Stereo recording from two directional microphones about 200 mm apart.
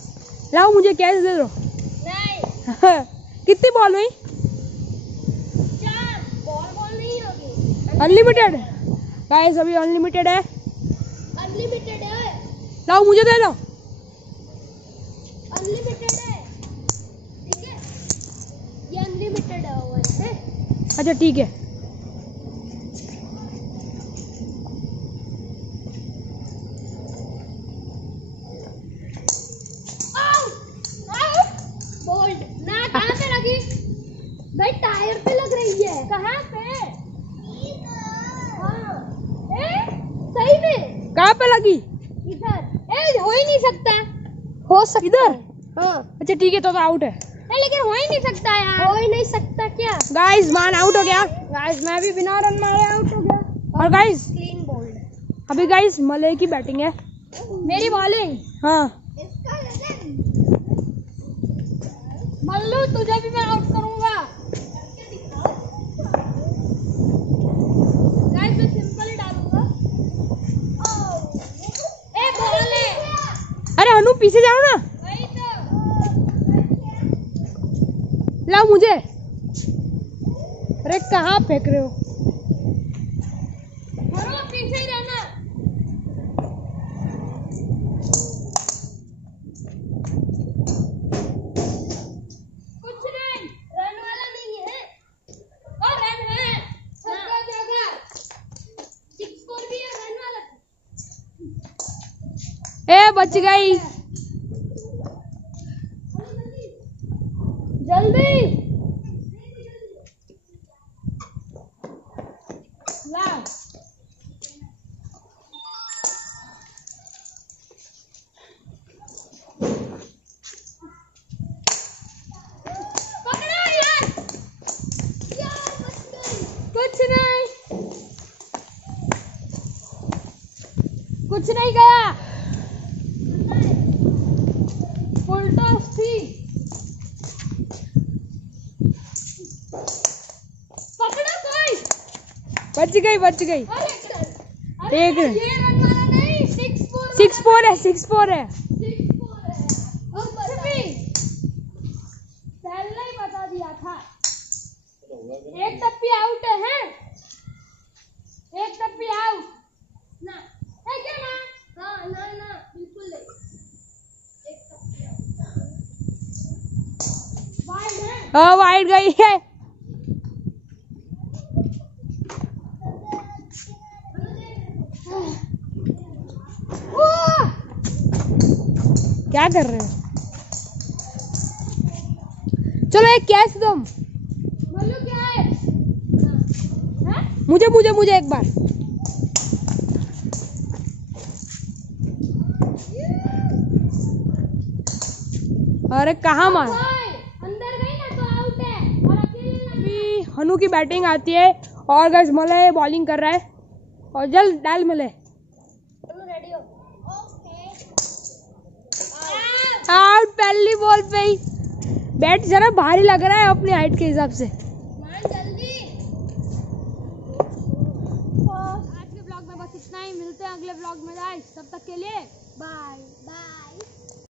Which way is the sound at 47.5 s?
25° left (ahead or behind).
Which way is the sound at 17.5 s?
20° right (ahead or behind).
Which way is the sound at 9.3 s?
30° left (ahead or behind).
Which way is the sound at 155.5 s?
20° left (ahead or behind).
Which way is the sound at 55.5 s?
Centre (ahead or behind).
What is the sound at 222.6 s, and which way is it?
A child's voice, 15° right (ahead or behind).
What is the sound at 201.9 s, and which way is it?
A woman's voice, 5° left (ahead or behind).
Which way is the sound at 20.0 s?
10° right (ahead or behind).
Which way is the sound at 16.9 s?
15° right (ahead or behind).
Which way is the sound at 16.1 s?
35° right (ahead or behind).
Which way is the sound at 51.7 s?
10° right (ahead or behind).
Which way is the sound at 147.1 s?
5° left (ahead or behind).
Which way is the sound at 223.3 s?
20° left (ahead or behind).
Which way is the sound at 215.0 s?
45° left (ahead or behind).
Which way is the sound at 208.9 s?
45° right (ahead or behind).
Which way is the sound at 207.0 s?
45° right (ahead or behind).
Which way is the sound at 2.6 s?
10° left (ahead or behind).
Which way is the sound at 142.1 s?
40° left (ahead or behind).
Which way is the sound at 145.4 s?
45° right (ahead or behind).